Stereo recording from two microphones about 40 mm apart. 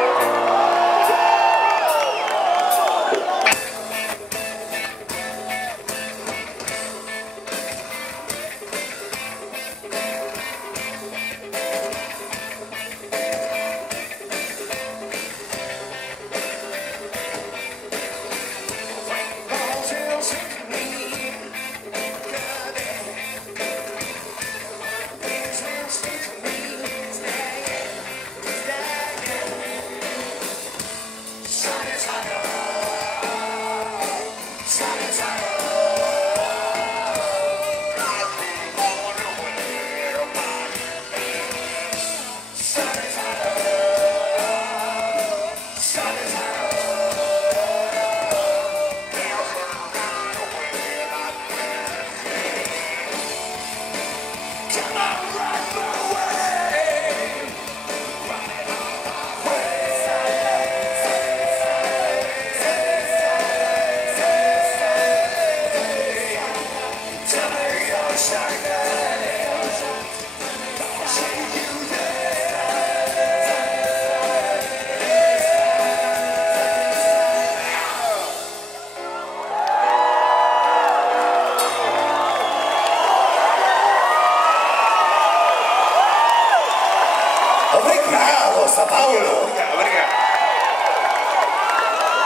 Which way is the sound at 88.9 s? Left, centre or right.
Left.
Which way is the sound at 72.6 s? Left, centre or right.
Centre.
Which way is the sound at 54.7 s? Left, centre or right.
Left.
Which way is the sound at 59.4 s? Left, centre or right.
Centre.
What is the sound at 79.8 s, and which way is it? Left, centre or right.
Music, centre.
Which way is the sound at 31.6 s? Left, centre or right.
Centre.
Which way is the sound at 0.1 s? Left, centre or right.
Centre.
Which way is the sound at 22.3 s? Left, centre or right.
Centre.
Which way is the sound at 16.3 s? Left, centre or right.
Centre.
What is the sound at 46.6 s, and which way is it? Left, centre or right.
Music, centre.